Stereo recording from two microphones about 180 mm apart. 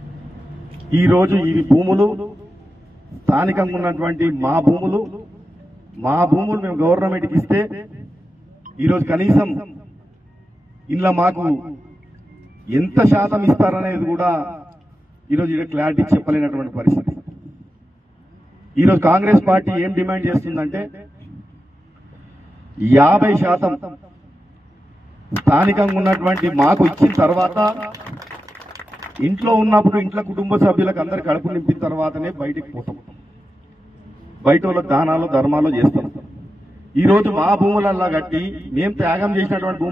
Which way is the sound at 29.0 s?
15° right (ahead or behind).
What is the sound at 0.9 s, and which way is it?
A man's voice, 15° right (ahead or behind).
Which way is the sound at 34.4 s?
15° right (ahead or behind).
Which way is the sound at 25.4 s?
15° right (ahead or behind).